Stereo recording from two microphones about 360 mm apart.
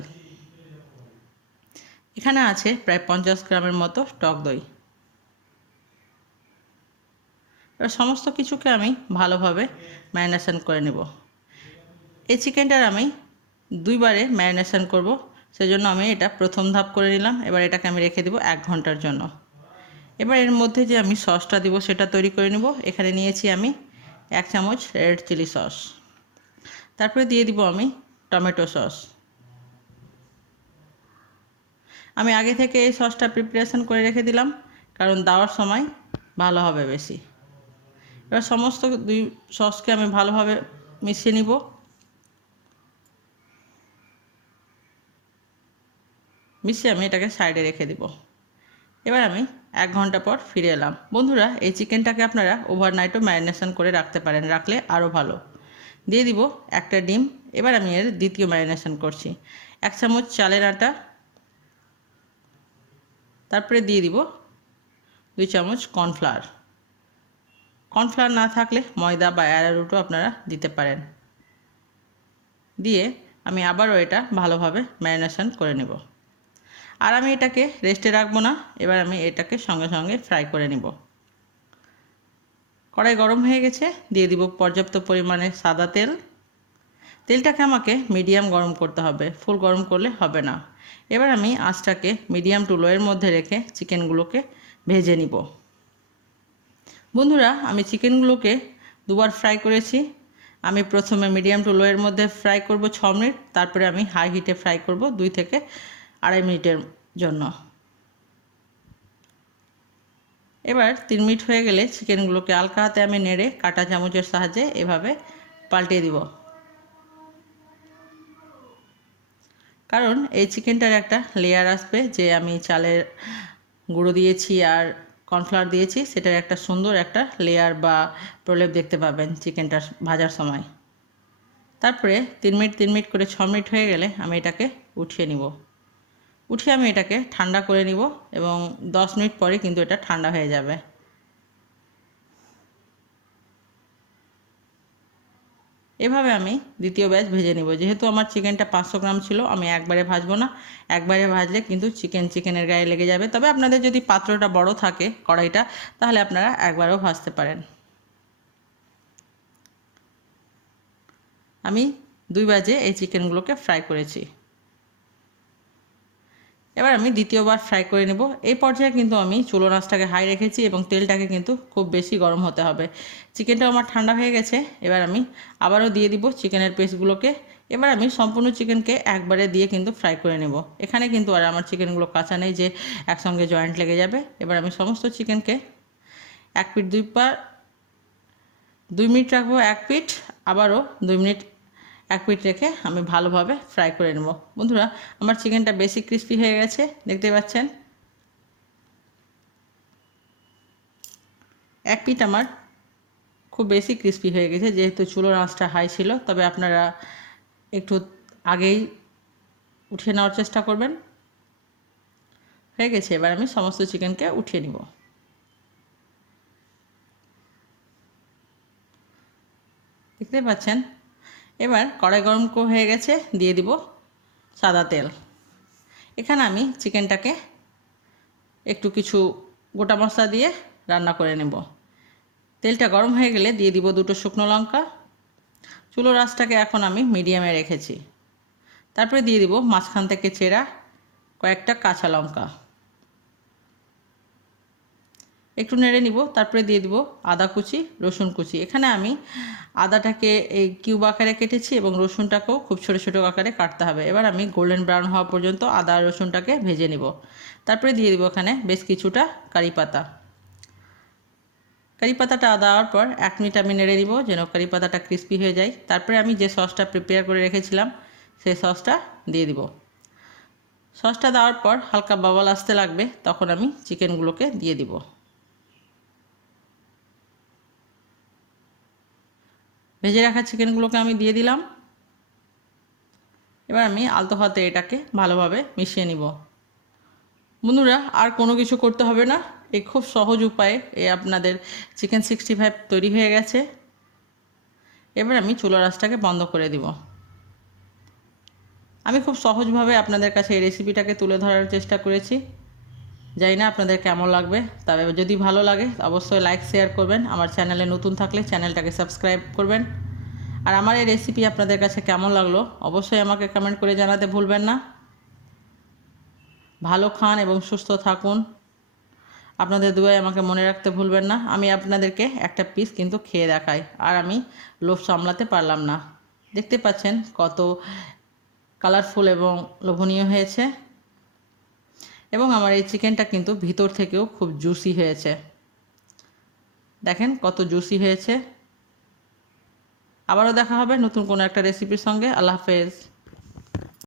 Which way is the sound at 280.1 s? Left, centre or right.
Right.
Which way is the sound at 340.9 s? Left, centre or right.
Centre.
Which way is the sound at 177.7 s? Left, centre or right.
Right.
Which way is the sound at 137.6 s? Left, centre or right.
Right.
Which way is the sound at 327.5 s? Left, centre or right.
Right.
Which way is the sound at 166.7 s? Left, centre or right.
Right.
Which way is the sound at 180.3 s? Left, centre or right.
Right.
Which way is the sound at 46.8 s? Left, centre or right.
Right.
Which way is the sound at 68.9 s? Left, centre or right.
Right.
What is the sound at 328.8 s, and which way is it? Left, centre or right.
Speech, centre.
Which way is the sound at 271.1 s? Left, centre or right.
Right.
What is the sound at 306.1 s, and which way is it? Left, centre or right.
Speech, right.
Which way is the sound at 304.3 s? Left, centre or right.
Centre.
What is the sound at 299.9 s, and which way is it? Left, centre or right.
Speech, right.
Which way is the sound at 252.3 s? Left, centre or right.
Right.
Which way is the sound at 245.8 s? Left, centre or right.
Right.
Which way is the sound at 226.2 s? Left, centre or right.
Right.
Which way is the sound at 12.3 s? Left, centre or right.
Right.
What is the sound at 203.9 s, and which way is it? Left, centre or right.
Speech, right.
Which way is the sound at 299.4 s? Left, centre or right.
Centre.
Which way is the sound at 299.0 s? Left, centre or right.
Right.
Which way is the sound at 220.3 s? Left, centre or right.
Right.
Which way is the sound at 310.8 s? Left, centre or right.
Right.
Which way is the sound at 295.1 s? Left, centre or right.
Right.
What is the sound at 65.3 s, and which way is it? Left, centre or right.
Speech, right.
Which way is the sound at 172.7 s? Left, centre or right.
Right.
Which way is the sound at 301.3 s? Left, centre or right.
Centre.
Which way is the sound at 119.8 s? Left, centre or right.
Right.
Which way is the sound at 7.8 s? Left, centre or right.
Right.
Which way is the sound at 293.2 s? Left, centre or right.
Right.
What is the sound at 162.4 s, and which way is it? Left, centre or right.
Speech, right.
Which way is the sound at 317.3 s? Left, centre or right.
Right.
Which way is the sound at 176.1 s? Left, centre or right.
Right.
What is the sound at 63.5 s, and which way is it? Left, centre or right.
Speech, right.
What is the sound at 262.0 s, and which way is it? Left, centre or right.
Speech, right.